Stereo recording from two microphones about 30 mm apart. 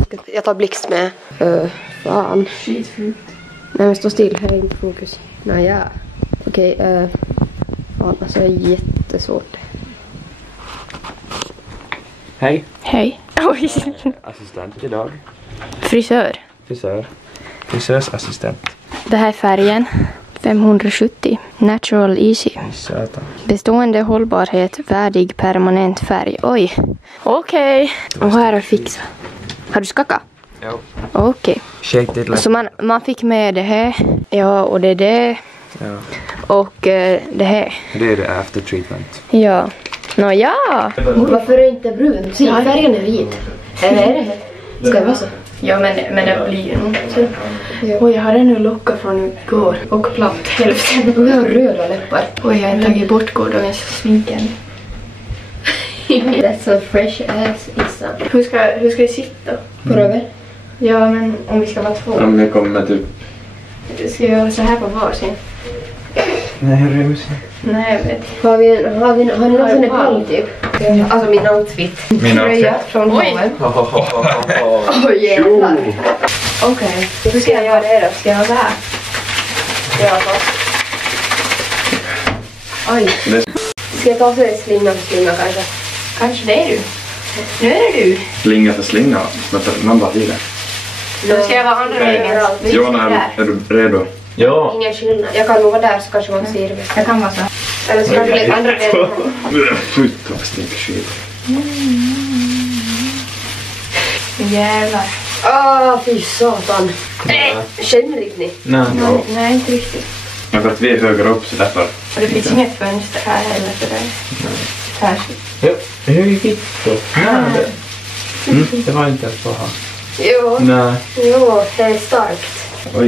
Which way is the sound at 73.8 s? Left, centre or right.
Left.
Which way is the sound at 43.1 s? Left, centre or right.
Left.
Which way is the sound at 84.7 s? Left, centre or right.
Centre.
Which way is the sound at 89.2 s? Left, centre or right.
Centre.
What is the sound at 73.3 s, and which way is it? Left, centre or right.
Speech, centre.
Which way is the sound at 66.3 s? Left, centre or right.
Centre.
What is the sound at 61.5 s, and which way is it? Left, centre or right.
Speech, centre.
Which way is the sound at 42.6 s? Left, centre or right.
Left.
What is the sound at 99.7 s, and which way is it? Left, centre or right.
Speech, left.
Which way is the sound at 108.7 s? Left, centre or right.
Centre.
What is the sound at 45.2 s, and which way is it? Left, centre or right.
Speech, centre.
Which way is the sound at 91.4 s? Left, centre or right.
Centre.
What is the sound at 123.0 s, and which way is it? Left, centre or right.
Speech, centre.